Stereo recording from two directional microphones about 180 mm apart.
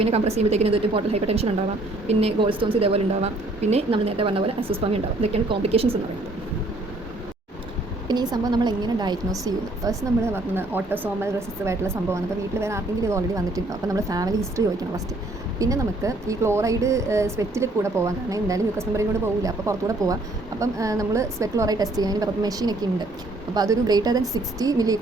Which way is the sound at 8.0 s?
25° right (ahead or behind).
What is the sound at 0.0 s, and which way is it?
Speech, 35° right (ahead or behind).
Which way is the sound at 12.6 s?
15° right (ahead or behind).